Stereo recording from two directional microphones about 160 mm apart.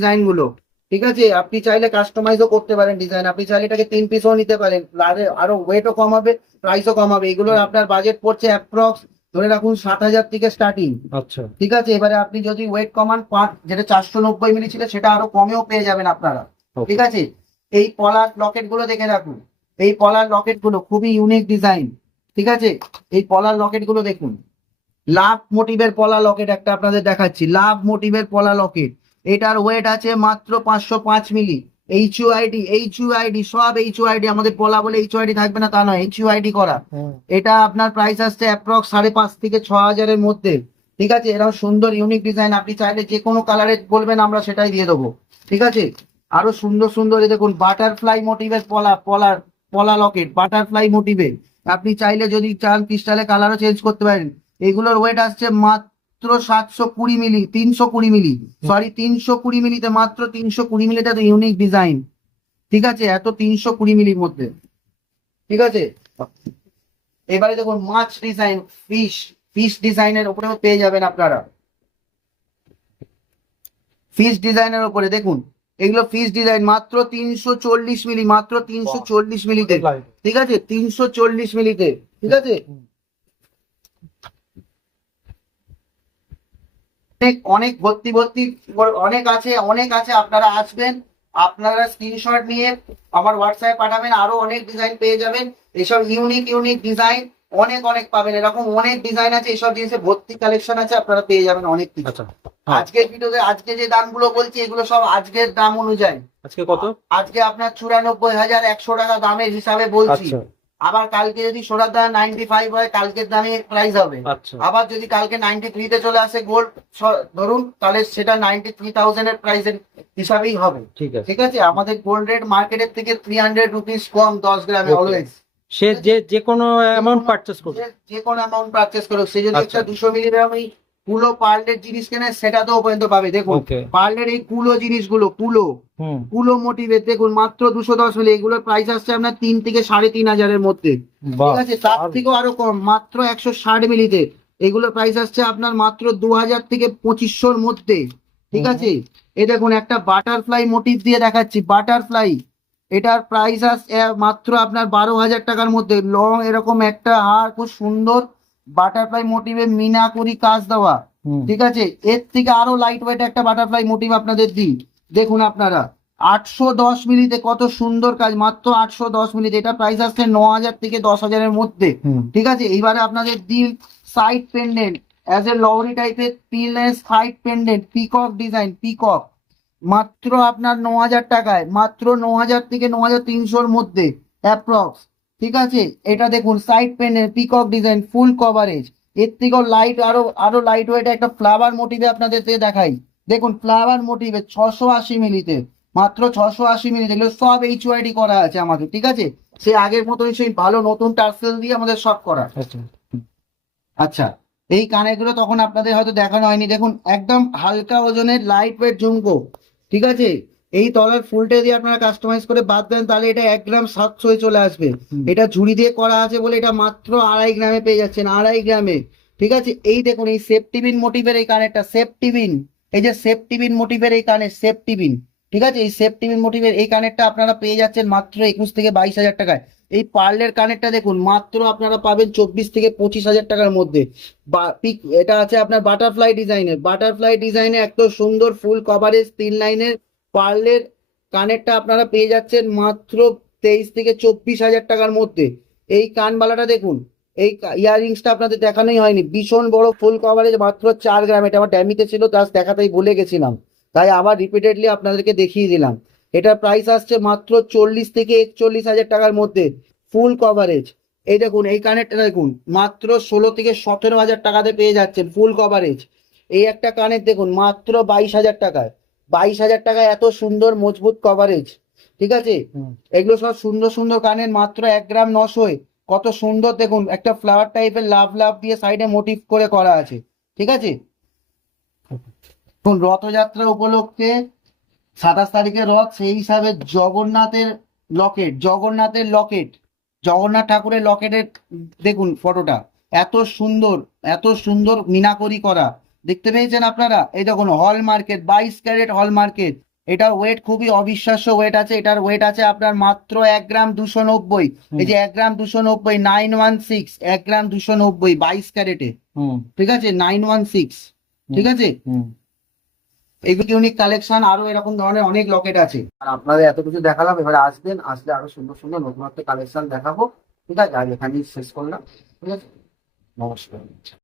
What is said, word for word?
Design গুলো, ঠিক আছে। আপনি চাইলে কাস্টমাইজও করতে পারেন ডিজাইন, আপনি চাইলে এটাকে তিন পিসও নিতে পারেন, আরো ওয়েটও কম হবে, প্রাইসও কম হবে। এগুলোর আপনার বাজেট পড়ছে অ্যাপ্রক্স ধরে রাখুন সাত হাজার থেকে স্টার্টিং। আচ্ছা, ঠিক আছে। এবারে আপনি যদি ওয়েট কমান পাঁচ, যেটা চারশো নব্বই মিলি ছিল সেটা আরো কমেও পেয়ে যাবেন আপনারা, ঠিক আছে। এই পলার লকেট গুলো দেখে রাখুন, এই পলার লকেট গুলো খুবই ইউনিক ডিজাইন, ঠিক আছে। এই পলার লকেট গুলো দেখুন, লাভ মোটিভের পলা লকেট একটা আপনাদের দেখাচ্ছি, লাভ মোটিভের পলা লকেট। এটার ওয়েট আছে মাত্র পাঁচশো পাঁচ মিলি। H U I D, H U I D, সব এইচ ইউ আই ডি, আমাদের পলা বলে এইচ ইউ আই ডি থাকবে না তা নয়, এইচ ইউ আই ডি করা। এটা আপনার প্রাইস আসছে অ্যাপ্রক্স সাড়ে পাঁচ থেকে ছ হাজারের মধ্যে, ঠিক আছে। এরকম সুন্দর ইউনিক ডিজাইন, আপনি চাইলে যে কোনো কালারে বলবেন আমরা সেটাই দিয়ে দেবো, ঠিক আছে। আরো সুন্দর সুন্দর দেখুন বাটারফ্লাই মোটিভের পলা, পলার পলা লকেট বাটারফ্লাই মোটিভের। আপনি চাইলে যদি চান ক্রিস্টালে কালারও চেঞ্জ করতে পারেন। এগুলোর ওয়েট আসছে মাত্র সাতশো কুড়ি মিলি, তিনশো কুড়ি মিলি, সরি তিনশো কুড়ি মিলিতে, মাত্র তিনশো কুড়ি মিলিতে তো ইউনিক ডিজাইন, ঠিক আছে। এত তিনশো কুড়ি মিলির মধ্যে, ঠিক আছে। এবারে দেখুন মাছ ডিজাইন, ফিশ ফিশ ডিজাইনের উপরেও পেয়ে যাবেন আপনারা, ফিশ ডিজাইনের উপরে দেখুন এগুলো ফিশ ডিজাইন মাত্র তিনশো চল্লিশ মিলি, মাত্র তিনশো চল্লিশ মিলিতে, ঠিক আছে, তিনশো চল্লিশ মিলিতে, ঠিক আছে। অনেক অনেক ভর্তি ভর্তি অনেক আছে, অনেক আছে। আপনারা আসবেন, আপনারা স্ক্রিনশট নিয়ে আমার হোয়াটসঅ্যাপে পাঠাবেন, আরো অনেক ডিজাইন পেয়ে যাবেন। এইসব ইউনিক ইউনিক ডিজাইন অনেক অনেক পাবেন, এরকম অনেক ডিজাইন আছে, এইসব জিনিসে ভর্তি কালেকশন আছে, আপনারা পেয়ে যাবেন অনেক কিছু। আজকের ভিডিওতে আজকে যে দামগুলো বলছি এগুলো সব আজকের দাম অনুযায়ী। আজকে কত? আজকে আপনার চুরানব্বই হাজার একশো টাকা দামের হিসাবে বলছি। আবার কালকে যদি সোনার দাম নাইনটি ফাইভ হয় কালকের দামে প্রাইস হবে। আবার যদি কালকে নাইনটি থ্রি তে চলে আসে গোল্ড ধরুন, তাহলে সেটা নাইনটি থ্রি থাউজেন্ড এর প্রাইসের হিসাবেই হবে, ঠিক আছে। আমাদের গোল্ড রেট মার্কেটের থেকে থ্রি হান্ড্রেড রুপিস কম দশ গ্রামে অলওয়েজ। সে যে যে কোনো অ্যামাউন্ট পারচেজ করবে, যে কোনো অ্যামাউন্ট পারচেজ করুক, সে যদি একটা দুশো মিলিগ্রামই কুলো পার্লের জিনিস কেনে সেটাতেও পর্যন্ত পাবে। দেখুন পার্লের এই কুলো জিনিসগুলো, কুলো কুলো মোটিভের দেখুন মাত্র দুশো দশ মিলি, এগুলোর প্রাইস আসছে আপনার তিন থেকে সাড়ে তিন হাজারের মধ্যে, ঠিক আছে। তার থেকেও আরো কম মাত্র একশো ষাট মিলিতে, এগুলোর প্রাইস আসছে আপনার মাত্র দু হাজার থেকে পঁচিশশোর মধ্যে, ঠিক আছে। এই দেখুন একটা বাটারফ্লাই মোটিভ দিয়ে দেখাচ্ছি, বাটারফ্লাই, এটার প্রাইস আসছে মাত্র আপনার বারো হাজার টাকার মধ্যে। লং এরকম একটা হার, খুব সুন্দর বাটারফ্লাই মোটিভে মিনাকুরি কাজ দেওয়া, ঠিক আছে। এর থেকে আরো লাইট ওয়েট একটা বাটারফ্লাই মোটিভ আপনাদের দিই, দেখুন আপনারা আটশো দশ মিলিতে কত সুন্দর কাজ, মাত্র আটশো দশ মিলিতে। এটা প্রাইস আসছে ন হাজার থেকে দশ হাজারের মধ্যে, ঠিক আছে। এইবারে আপনাদের দিল side pendant, as a lorry টাইপের পিলনেস side pendant, peacock design, peacock মাত্র আপনার ন হাজার টাকায়, মাত্র ন হাজার থেকে ন হাজার তিনশোর মধ্যে অ্যাপ্রক্স, ঠিক আছে। এটা দেখুন সাইড পেনের পিকক ডিজাইন, ফুল কভারেজ, এর থেকেও লাইট আরো আরো লাইট ওয়েট একটা ফ্লাওয়ার মোটিভে আপনাদের দেখাই। দেখুন ফ্লাওয়ার মোটিভে ছশো আশি মিলিতে, মাত্র ছশো আশি মিলি, এগুলো সব এইচ ওয়াইডি করা আছে আমাদের, ঠিক আছে। সেই আগের মতন সেই ভালো নতুন টার্সেল দিয়ে আমাদের সব করা। আচ্ছা এই কানেরগুলো তখন আপনাদের হয়তো দেখানো হয়নি। দেখুন একদম হালকা ওজনের লাইট ওয়েট ঝুমকো, ঠিক আছে। এই তলার ফুলটা দিয়ে আপনারা কাস্টমাইজ করে বাদ দেন তাহলে এটা এক গ্রাম সাতশো চলে আসবে। এটা ঝুড়ি দিয়ে করা আছে বলে এটা মাত্র আড়াই গ্রামে পেয়ে যাচ্ছেন, আড়াই গ্রামে, ঠিক আছে। এই দেখুন এই সেফটিবিন মোটিভের এই কানেরটা, সেফটিবিন, এই যে সেফটিবিন মোটিভের এই কানের, সেফটিবিন, ঠিক আছে। এই সেফটিবিন মোটিভের এই কানেরটা আপনারা পেয়ে যাচ্ছেন মাত্র একুশ থেকে বাইশ হাজার টাকায়। এই পার্লের কানেরটা দেখুন মাত্র আপনারা পাবেন চব্বিশ থেকে পঁচিশ হাজার টাকার মধ্যে। এটা আছে আপনার বাটারফ্লাই ডিজাইনের, বাটারফ্লাই ডিজাইনে এত সুন্দর ফুল কভারেজ তিন লাইনের পার্লের কানেরটা আপনারা পেয়ে যাচ্ছেন মাত্র তেইশ থেকে চব্বিশ হাজার টাকার মধ্যে। এই কানবালাটা দেখুন, এই ইয়াররিংসটা আপনাদের দেখানোই হয়নি, ভীষণ বড় ফুল কভারেজ, মাত্র চার গ্রাম। এটা আমার ড্যামিতে ছিল, জাস্ট দেখাতেই ভুলে গেছিলাম, তাই আবার রিপিটেডলি আপনাদেরকে দেখিয়ে দিলাম। এটার প্রাইস আসছে মাত্র চল্লিশ থেকে একচল্লিশ হাজার টাকার মধ্যে, ফুল কভারেজ। এই দেখুন এই কানেরটা দেখুন মাত্র ষোলো থেকে সতেরো হাজার টাকাতে পেয়ে যাচ্ছেন, ফুল কভারেজ। এই একটা কানের দেখুন মাত্র বাইশ হাজার টাকায়, বাইশ হাজার টাকায় এত সুন্দর মজবুত কভারেজ, ঠিক আছে। এগুলো সব সুন্দর সুন্দর কানের, মাত্র এক গ্রাম নশোয়। কত সুন্দর দেখুন একটা ফ্লাওয়ার টাইপের লাভ লাভ দিয়ে সাইডে মোটিভ করে করা আছে, ঠিক আছে। রথযাত্রা উপলক্ষে সাতাশ তারিখে রথ, সেই হিসাবে জগন্নাথের লকেট, জগন্নাথের লকেট, জগন্নাথ ঠাকুরের লকেটের দেখুন ফটোটা, এত সুন্দর, এত সুন্দর মিনাকরি করা, দেখতে পেয়েছেন আপনারা। এই দেখুন হলমার্কেট, বাইশ ক্যারেট হলমার্কেট, এটার ওয়েট খুবই অবিশ্বাস্য ওয়েট আছে। এটার ওয়েট আছে আপনার মাত্র এক গ্রাম দুশো নব্বই। এই যে এক গ্রাম দুশো নব্বই, নাইন ওয়ান সিক্স, এক গ্রাম দুশো নব্বই, বাইশ ক্যারেটে, ঠিক আছে, নাইন ওয়ান সিক্স, ঠিক আছে। এগুলো ইউনিক কালেকশন, আরো এরকম ধরনের অনেক লকেট আছে। আর আপনাদের এত কিছু দেখালাম, এবারে আসবেন, আসলে আরো সুন্দর সুন্দর নতুন একটা কালেকশন দেখাবো, ঠিক আছে। আজ এখানেই শেষ করলাম, ঠিক আছে, নমস্কার।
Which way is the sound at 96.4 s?
10° left (ahead or behind).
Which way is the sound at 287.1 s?
90° left.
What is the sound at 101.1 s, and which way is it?
Speech, centre (ahead or behind).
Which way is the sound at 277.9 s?
50° left (ahead or behind).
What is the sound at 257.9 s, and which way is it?
Speech, 60° left (ahead or behind).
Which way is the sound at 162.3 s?
10° left (ahead or behind).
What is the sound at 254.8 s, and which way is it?
Speech, 65° left (ahead or behind).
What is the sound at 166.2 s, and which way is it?
Speech, 15° left (ahead or behind).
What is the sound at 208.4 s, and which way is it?
Speech, 60° left (ahead or behind).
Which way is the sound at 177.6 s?
15° left (ahead or behind).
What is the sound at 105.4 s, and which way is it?
Speech, 10° left (ahead or behind).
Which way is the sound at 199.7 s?
15° left (ahead or behind).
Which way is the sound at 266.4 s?
80° left.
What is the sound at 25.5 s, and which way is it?
Speech, 15° left (ahead or behind).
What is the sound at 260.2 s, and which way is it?
Speech, 50° left (ahead or behind).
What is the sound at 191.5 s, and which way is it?
Speech, 45° left (ahead or behind).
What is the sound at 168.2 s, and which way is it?
Speech, 25° left (ahead or behind).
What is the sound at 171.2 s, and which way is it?
Speech, 5° left (ahead or behind).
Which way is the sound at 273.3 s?
50° left (ahead or behind).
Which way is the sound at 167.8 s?
5° left (ahead or behind).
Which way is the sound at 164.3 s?
35° left (ahead or behind).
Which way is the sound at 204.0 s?
55° left (ahead or behind).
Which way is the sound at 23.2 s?
Centre (ahead or behind).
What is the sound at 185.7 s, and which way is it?
Speech, 40° left (ahead or behind).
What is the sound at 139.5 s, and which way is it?
Speech, centre (ahead or behind).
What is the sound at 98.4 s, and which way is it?
Speech, 5° left (ahead or behind).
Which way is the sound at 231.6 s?
70° left (ahead or behind).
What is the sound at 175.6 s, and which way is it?
Speech, 5° left (ahead or behind).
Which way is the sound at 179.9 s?
15° left (ahead or behind).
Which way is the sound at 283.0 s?
60° left (ahead or behind).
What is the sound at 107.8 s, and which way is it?
Speech, 15° left (ahead or behind).